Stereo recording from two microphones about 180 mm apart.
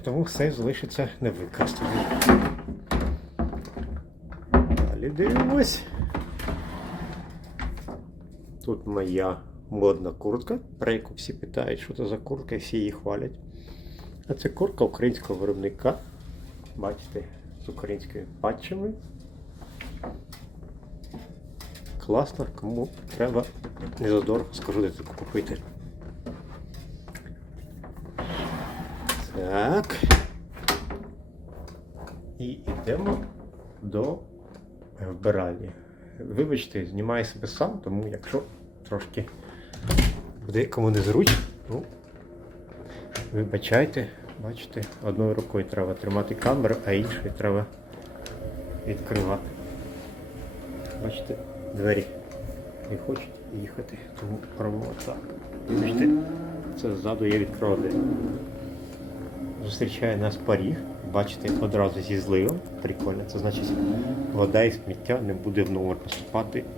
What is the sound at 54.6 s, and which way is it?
Speech, 5° right (ahead or behind).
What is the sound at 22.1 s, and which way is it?
Speech, 5° left (ahead or behind).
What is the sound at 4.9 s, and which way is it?
Speech, 15° right (ahead or behind).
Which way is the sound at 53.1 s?
25° right (ahead or behind).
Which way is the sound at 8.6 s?
Centre (ahead or behind).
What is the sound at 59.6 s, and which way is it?
Speech, 5° right (ahead or behind).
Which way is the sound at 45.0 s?
5° right (ahead or behind).